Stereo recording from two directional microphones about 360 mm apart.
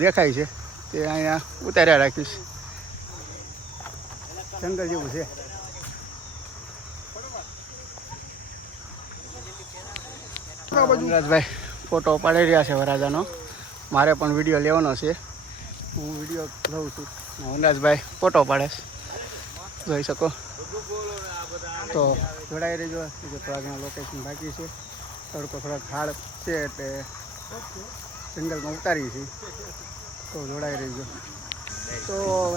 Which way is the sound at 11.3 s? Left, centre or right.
Centre.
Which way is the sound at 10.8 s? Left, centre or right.
Centre.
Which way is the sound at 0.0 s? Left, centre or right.
Centre.